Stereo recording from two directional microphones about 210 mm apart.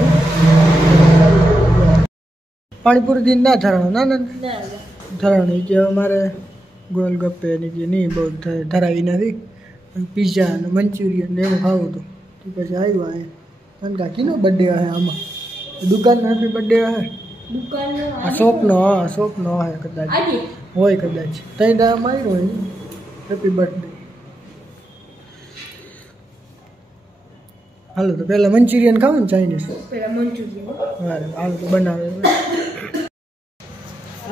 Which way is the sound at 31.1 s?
5° left (ahead or behind).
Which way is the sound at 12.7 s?
20° right (ahead or behind).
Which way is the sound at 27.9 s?
Centre (ahead or behind).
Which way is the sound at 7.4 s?
5° left (ahead or behind).